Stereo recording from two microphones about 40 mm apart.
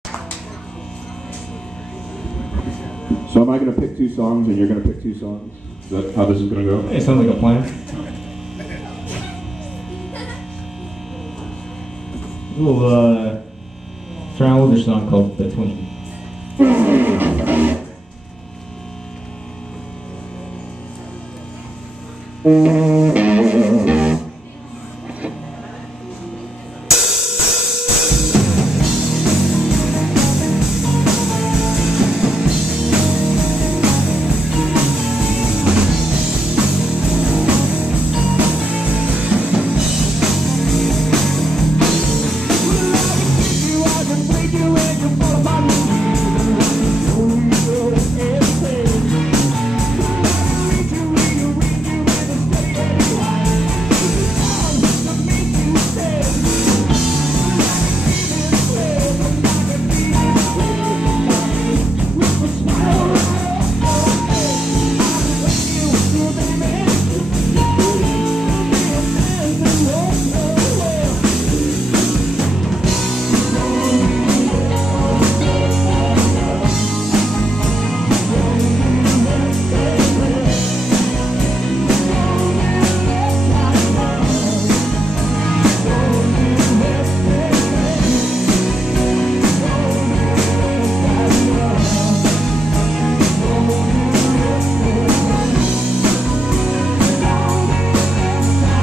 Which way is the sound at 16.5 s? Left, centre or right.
Right.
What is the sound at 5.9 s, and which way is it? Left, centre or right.
Speech, centre.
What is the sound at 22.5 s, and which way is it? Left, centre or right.
Music, right.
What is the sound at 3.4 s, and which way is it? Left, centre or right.
Speech, right.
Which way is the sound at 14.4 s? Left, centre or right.
Centre.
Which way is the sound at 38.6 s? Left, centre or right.
Right.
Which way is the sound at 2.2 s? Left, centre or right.
Centre.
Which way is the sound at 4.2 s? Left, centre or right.
Right.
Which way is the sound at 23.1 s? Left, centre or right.
Right.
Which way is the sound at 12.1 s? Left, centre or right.
Centre.